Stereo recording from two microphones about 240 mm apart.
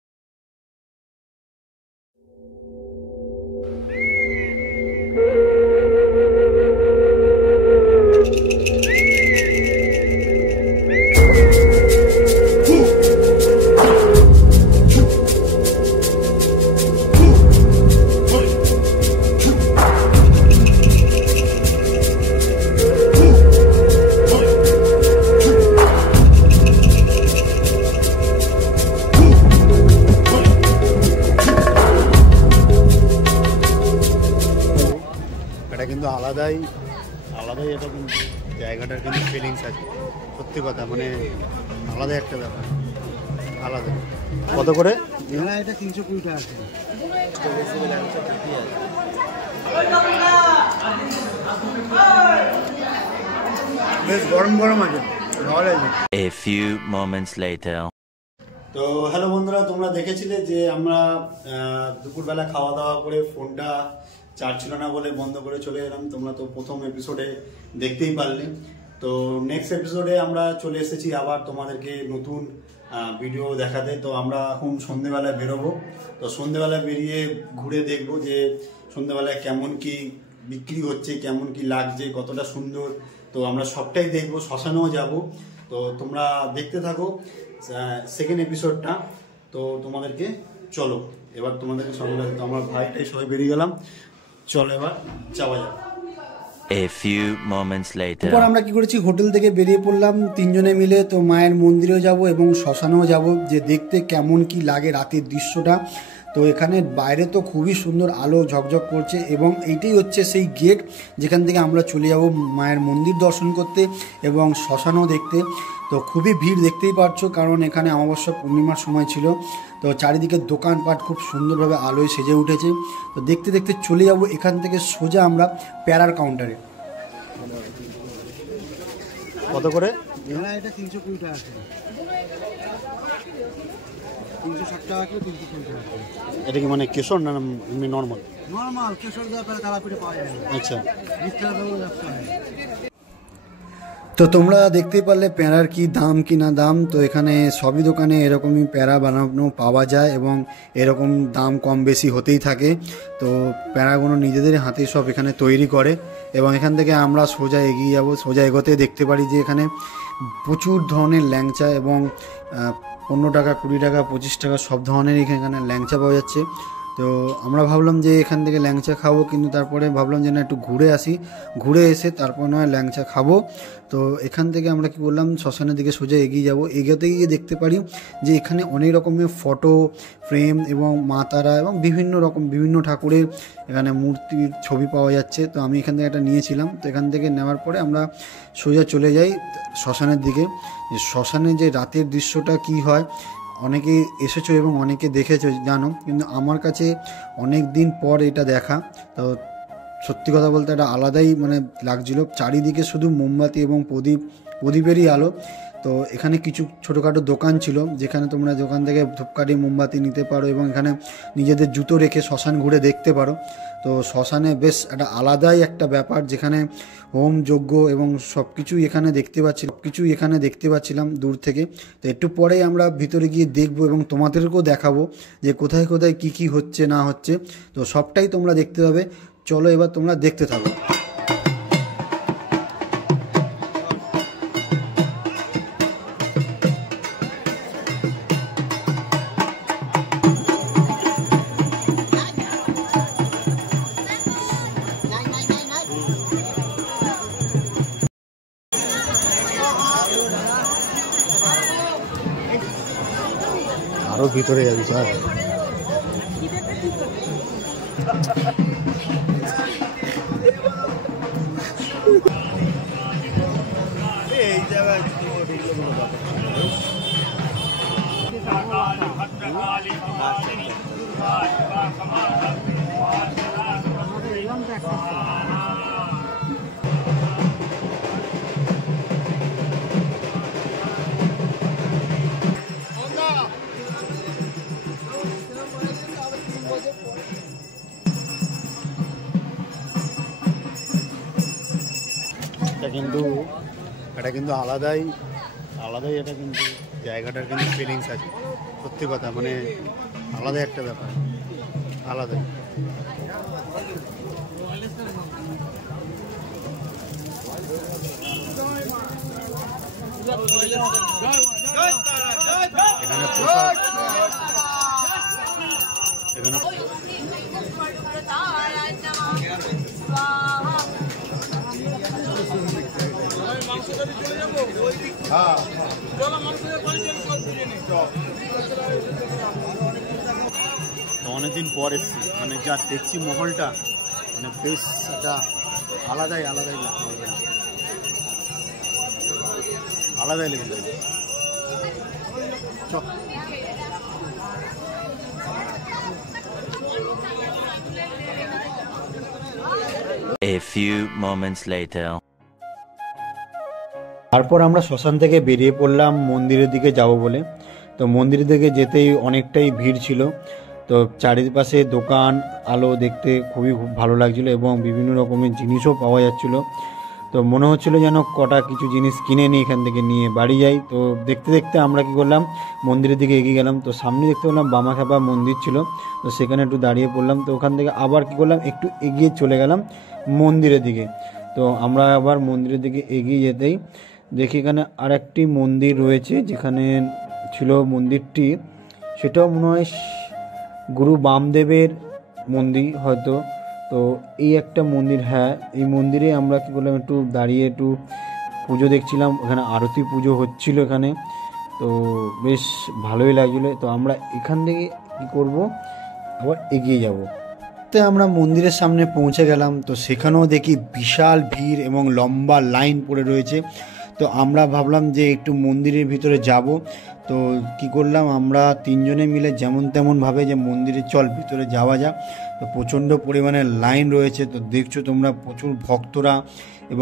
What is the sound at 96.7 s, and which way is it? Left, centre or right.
Speech, centre.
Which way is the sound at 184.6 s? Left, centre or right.
Right.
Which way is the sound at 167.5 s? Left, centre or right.
Right.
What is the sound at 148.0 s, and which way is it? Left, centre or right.
Speech, right.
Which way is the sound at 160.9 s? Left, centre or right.
Right.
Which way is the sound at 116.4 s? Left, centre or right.
Right.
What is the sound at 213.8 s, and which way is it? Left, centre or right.
Speech, right.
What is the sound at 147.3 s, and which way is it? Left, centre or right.
Music, right.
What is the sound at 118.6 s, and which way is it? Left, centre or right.
Speech, right.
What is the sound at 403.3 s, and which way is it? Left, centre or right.
A man's voice, centre.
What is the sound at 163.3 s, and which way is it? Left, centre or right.
Speech, right.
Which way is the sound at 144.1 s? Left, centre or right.
Right.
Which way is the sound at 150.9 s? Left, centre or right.
Right.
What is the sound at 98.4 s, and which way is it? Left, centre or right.
Speech, right.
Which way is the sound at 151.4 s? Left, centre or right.
Right.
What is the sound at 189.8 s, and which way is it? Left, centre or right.
Speech, right.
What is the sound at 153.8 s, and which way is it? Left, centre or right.
Speech, right.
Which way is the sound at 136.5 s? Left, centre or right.
Centre.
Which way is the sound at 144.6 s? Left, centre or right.
Right.